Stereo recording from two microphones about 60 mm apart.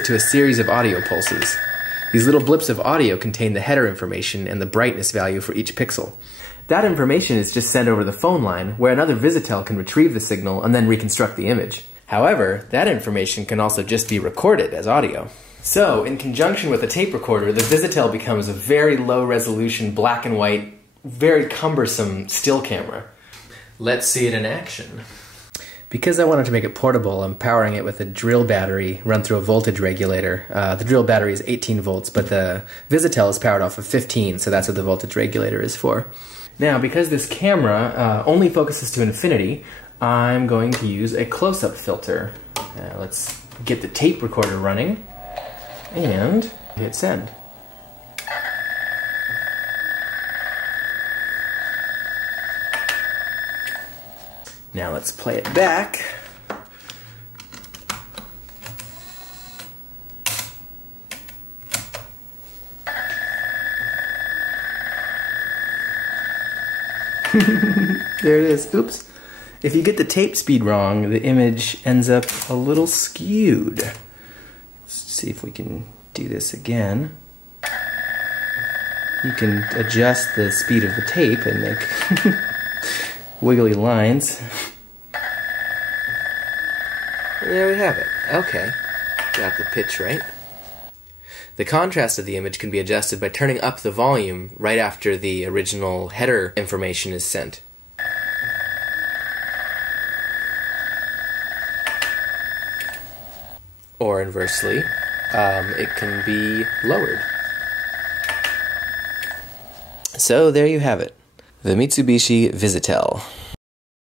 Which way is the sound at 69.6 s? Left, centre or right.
Left.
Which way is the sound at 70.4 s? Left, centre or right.
Centre.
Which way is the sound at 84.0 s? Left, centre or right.
Left.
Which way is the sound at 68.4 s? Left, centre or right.
Centre.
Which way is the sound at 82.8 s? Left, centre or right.
Centre.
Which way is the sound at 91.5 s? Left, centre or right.
Centre.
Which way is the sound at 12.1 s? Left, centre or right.
Left.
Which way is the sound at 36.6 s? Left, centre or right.
Left.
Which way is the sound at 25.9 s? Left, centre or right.
Centre.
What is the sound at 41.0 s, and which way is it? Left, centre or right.
Speech, left.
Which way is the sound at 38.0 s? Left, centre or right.
Left.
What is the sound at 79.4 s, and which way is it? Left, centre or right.
Speech, centre.